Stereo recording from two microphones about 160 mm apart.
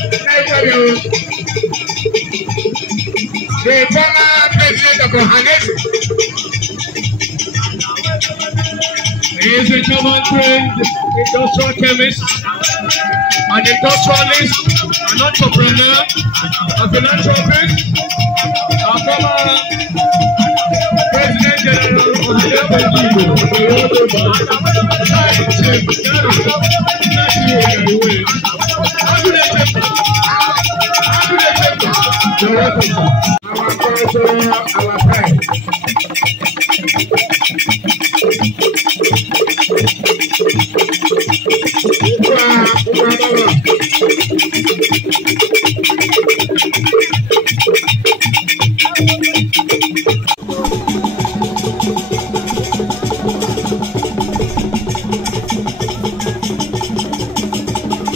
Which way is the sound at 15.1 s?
20° left (ahead or behind).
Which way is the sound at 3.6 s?
45° left (ahead or behind).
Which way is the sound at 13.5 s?
5° right (ahead or behind).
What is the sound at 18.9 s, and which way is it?
Music, 25° left (ahead or behind).